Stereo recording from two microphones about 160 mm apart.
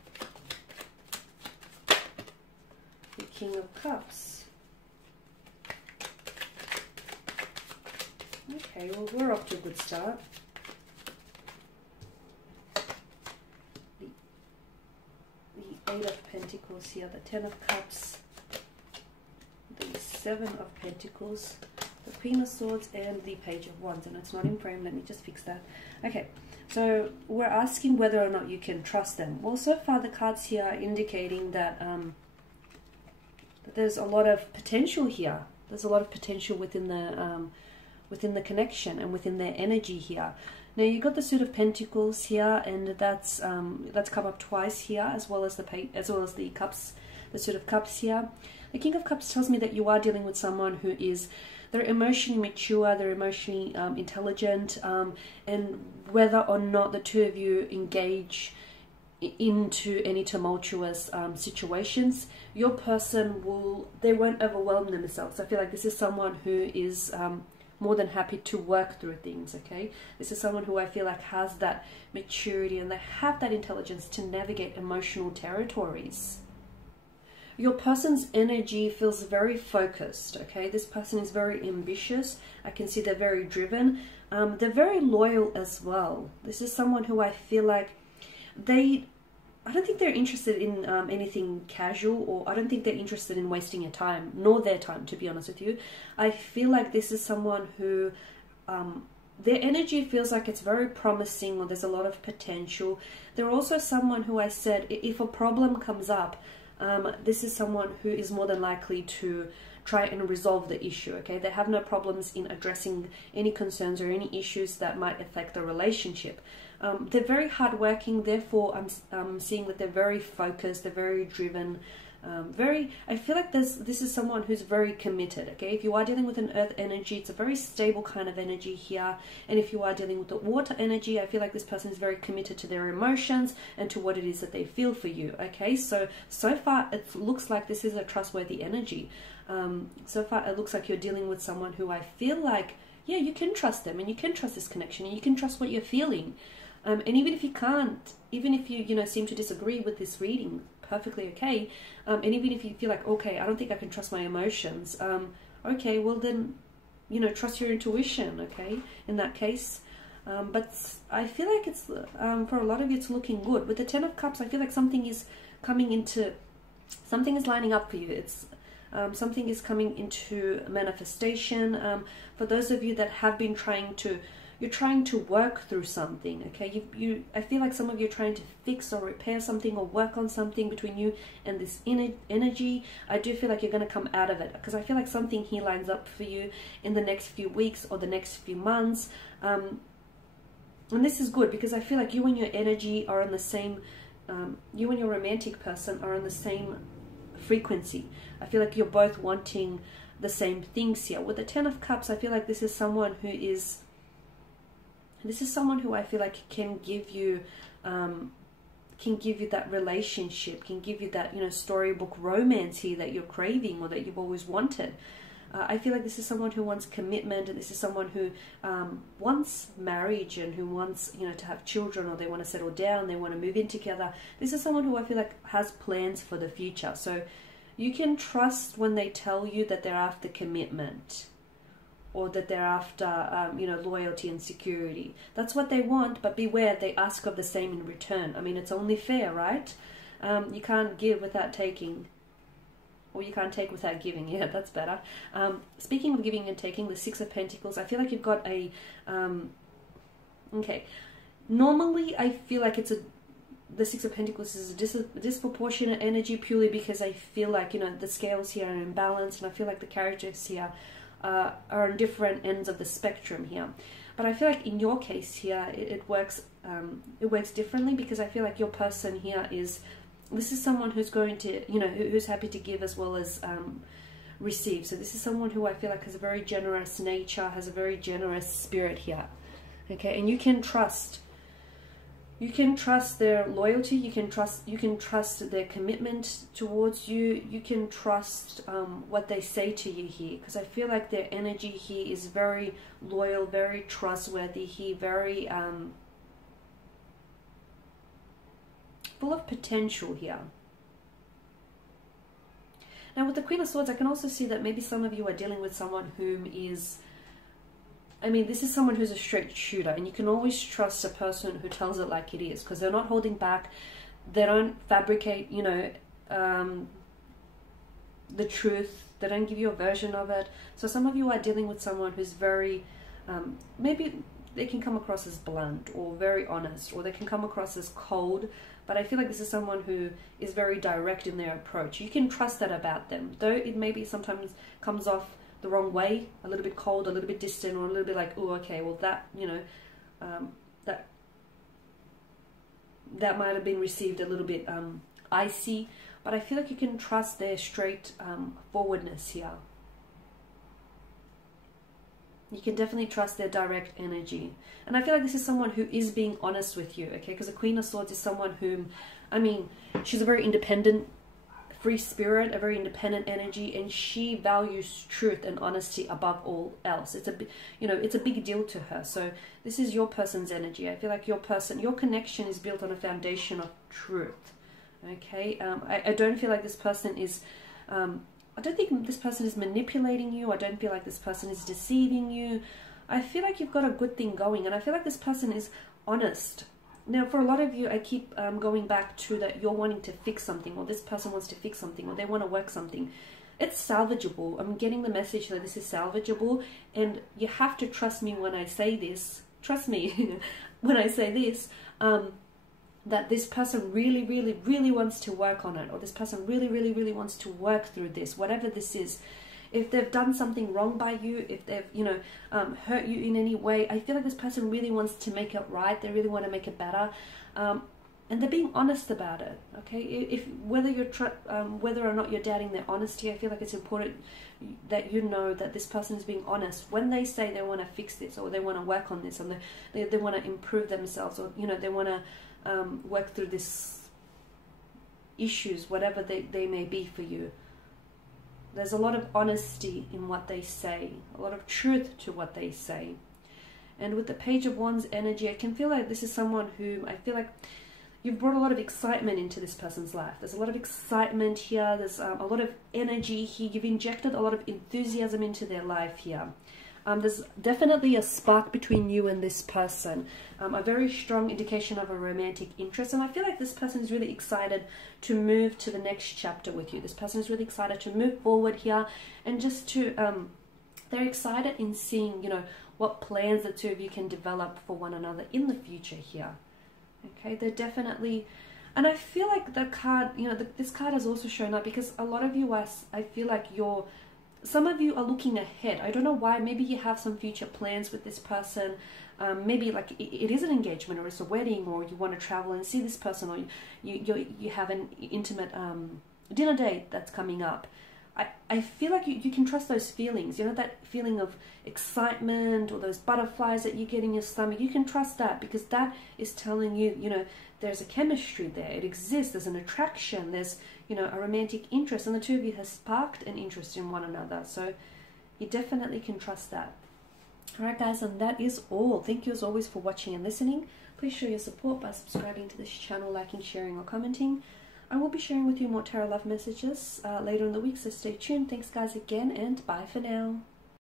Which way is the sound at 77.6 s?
30° right (ahead or behind).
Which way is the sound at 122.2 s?
40° right (ahead or behind).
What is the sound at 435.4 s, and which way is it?
Speech, 35° right (ahead or behind).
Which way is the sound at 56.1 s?
35° right (ahead or behind).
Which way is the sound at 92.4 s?
40° right (ahead or behind).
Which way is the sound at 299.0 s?
35° right (ahead or behind).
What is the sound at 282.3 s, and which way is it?
Speech, 35° right (ahead or behind).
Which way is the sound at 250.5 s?
30° right (ahead or behind).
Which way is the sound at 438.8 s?
35° right (ahead or behind).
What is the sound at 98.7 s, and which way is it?
Speech, 35° right (ahead or behind).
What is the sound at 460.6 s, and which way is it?
Speech, 30° right (ahead or behind).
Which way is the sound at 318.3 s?
30° right (ahead or behind).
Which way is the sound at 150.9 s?
35° right (ahead or behind).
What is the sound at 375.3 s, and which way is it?
Speech, 30° right (ahead or behind).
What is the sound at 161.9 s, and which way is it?
Speech, 35° right (ahead or behind).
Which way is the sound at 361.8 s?
30° right (ahead or behind).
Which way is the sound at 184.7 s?
35° right (ahead or behind).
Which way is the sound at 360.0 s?
45° right (ahead or behind).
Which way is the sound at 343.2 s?
35° right (ahead or behind).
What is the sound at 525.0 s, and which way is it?
Speech, 35° right (ahead or behind).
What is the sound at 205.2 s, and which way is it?
Speech, 35° right (ahead or behind).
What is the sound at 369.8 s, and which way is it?
Speech, 35° right (ahead or behind).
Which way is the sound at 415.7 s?
40° right (ahead or behind).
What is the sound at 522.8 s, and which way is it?
Speech, 40° right (ahead or behind).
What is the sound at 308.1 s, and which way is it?
A woman's voice, 35° right (ahead or behind).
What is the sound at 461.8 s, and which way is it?
Speech, 30° right (ahead or behind).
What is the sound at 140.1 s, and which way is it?
A woman's voice, 35° right (ahead or behind).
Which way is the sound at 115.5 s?
35° right (ahead or behind).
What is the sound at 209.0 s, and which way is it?
Speech, 35° right (ahead or behind).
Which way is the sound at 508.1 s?
30° right (ahead or behind).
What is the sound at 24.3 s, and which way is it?
Speech, 40° right (ahead or behind).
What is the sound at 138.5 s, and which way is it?
Speech, 35° right (ahead or behind).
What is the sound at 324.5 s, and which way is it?
Speech, 35° right (ahead or behind).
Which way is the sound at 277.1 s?
35° right (ahead or behind).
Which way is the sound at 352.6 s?
35° right (ahead or behind).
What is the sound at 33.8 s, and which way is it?
Speech, 50° right (ahead or behind).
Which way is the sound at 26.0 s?
55° right (ahead or behind).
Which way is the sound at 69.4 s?
30° right (ahead or behind).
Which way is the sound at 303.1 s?
35° right (ahead or behind).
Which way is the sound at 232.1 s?
35° right (ahead or behind).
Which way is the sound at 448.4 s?
30° right (ahead or behind).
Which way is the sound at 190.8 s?
35° right (ahead or behind).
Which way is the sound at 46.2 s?
35° right (ahead or behind).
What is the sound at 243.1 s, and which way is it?
A woman's voice, 40° right (ahead or behind).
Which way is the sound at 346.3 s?
30° right (ahead or behind).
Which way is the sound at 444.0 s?
35° right (ahead or behind).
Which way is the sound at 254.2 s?
30° right (ahead or behind).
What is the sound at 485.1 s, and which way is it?
Speech, 35° right (ahead or behind).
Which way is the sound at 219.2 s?
35° right (ahead or behind).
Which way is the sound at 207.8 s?
35° right (ahead or behind).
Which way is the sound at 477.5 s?
30° right (ahead or behind).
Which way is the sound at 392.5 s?
30° right (ahead or behind).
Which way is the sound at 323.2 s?
30° right (ahead or behind).